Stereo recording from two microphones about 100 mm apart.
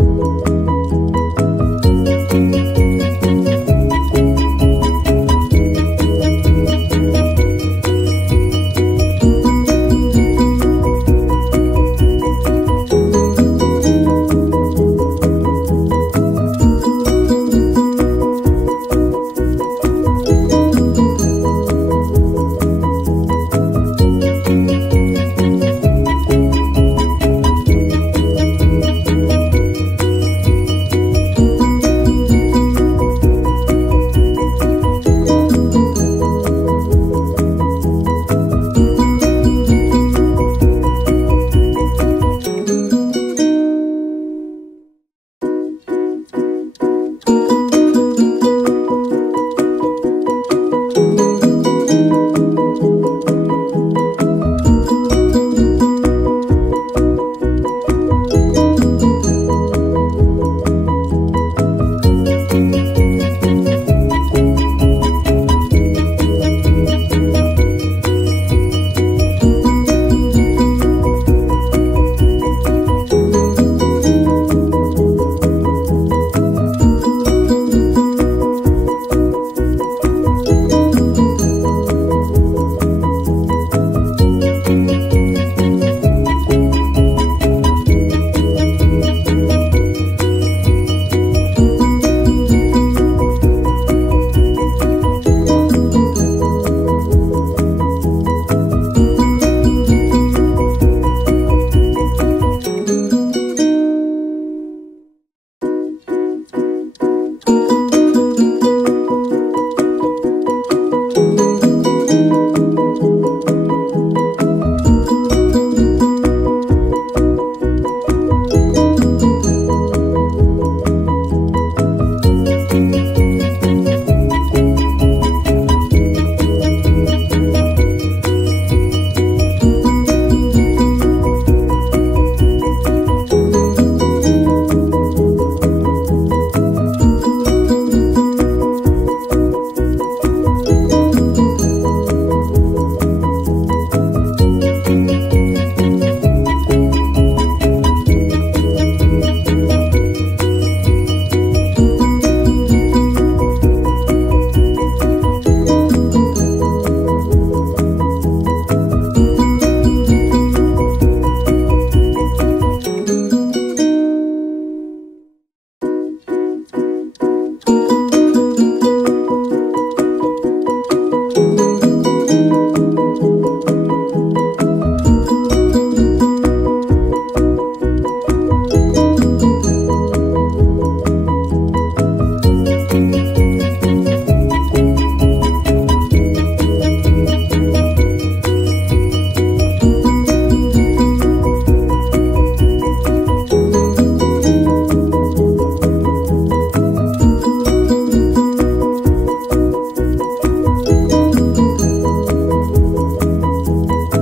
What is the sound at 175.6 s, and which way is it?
Music, centre (ahead or behind).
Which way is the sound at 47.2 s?
10° left (ahead or behind).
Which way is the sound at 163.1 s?
5° left (ahead or behind).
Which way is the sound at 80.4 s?
Centre (ahead or behind).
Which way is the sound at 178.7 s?
5° left (ahead or behind).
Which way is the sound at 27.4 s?
Centre (ahead or behind).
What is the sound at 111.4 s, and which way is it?
Music, 5° left (ahead or behind).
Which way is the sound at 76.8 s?
Centre (ahead or behind).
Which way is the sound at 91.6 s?
Centre (ahead or behind).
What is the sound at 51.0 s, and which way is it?
Music, 5° left (ahead or behind).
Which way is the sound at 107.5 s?
5° left (ahead or behind).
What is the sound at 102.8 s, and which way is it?
Music, 5° left (ahead or behind).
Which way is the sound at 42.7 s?
5° left (ahead or behind).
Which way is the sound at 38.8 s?
5° left (ahead or behind).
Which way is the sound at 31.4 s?
Centre (ahead or behind).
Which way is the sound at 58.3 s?
Centre (ahead or behind).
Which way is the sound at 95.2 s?
Centre (ahead or behind).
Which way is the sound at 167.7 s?
5° left (ahead or behind).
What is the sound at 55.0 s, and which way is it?
Music, 5° left (ahead or behind).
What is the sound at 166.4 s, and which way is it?
Music, 15° right (ahead or behind).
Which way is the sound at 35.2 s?
Centre (ahead or behind).